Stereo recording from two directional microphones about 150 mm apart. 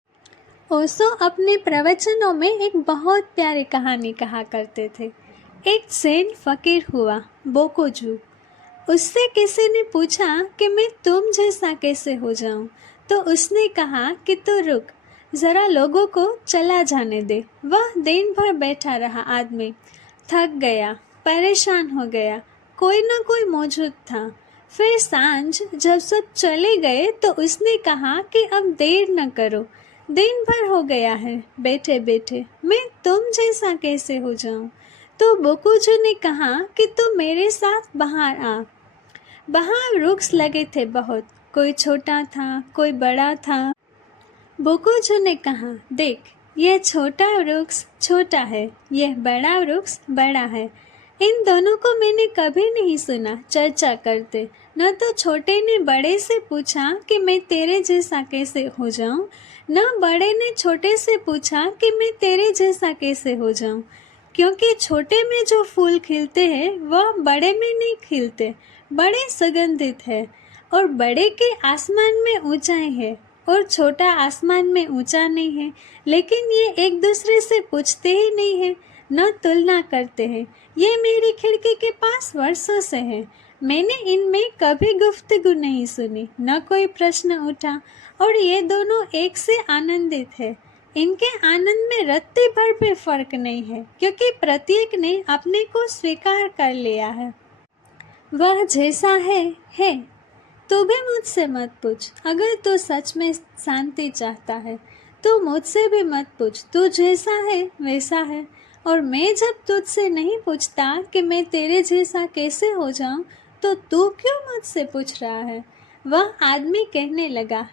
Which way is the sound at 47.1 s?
50° left (ahead or behind).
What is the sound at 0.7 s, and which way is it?
A woman's voice, 30° left (ahead or behind).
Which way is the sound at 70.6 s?
45° left (ahead or behind).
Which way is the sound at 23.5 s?
50° left (ahead or behind).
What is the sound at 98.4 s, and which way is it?
Speech, 40° left (ahead or behind).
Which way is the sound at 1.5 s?
25° left (ahead or behind).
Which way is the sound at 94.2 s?
45° left (ahead or behind).